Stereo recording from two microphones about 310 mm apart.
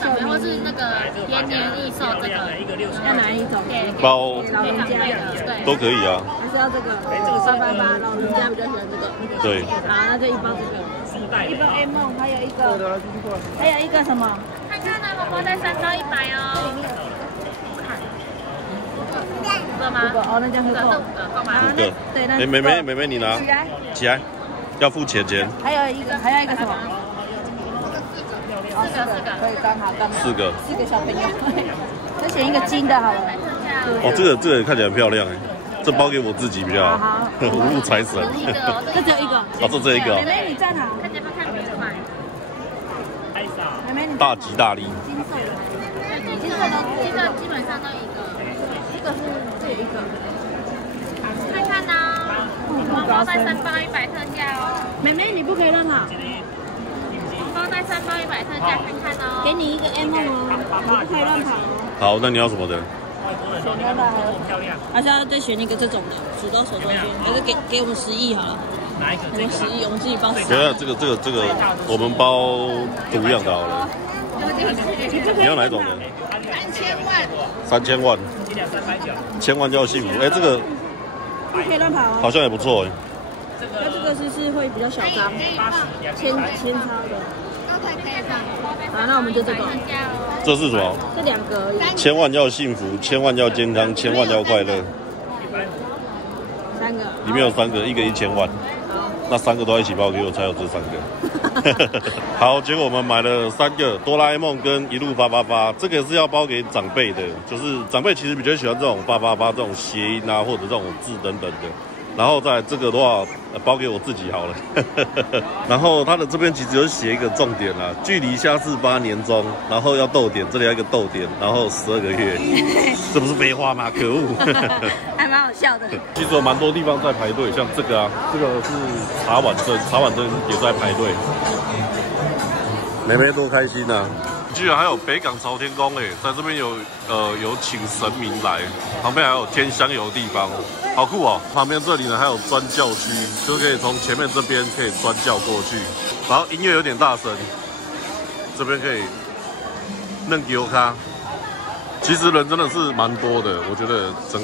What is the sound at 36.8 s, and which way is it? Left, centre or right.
Speech, centre.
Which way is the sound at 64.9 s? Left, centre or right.
Centre.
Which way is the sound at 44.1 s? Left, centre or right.
Centre.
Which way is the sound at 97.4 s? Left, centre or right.
Centre.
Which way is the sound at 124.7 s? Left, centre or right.
Left.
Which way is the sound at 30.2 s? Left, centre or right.
Centre.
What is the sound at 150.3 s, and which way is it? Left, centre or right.
Speech, centre.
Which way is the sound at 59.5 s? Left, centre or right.
Right.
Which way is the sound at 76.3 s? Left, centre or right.
Left.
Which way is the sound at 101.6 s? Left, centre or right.
Centre.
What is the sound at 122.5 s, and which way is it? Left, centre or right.
Speech, left.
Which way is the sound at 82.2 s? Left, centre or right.
Centre.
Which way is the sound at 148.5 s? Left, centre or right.
Centre.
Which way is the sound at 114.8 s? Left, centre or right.
Centre.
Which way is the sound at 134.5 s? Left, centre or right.
Centre.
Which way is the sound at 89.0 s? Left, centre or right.
Centre.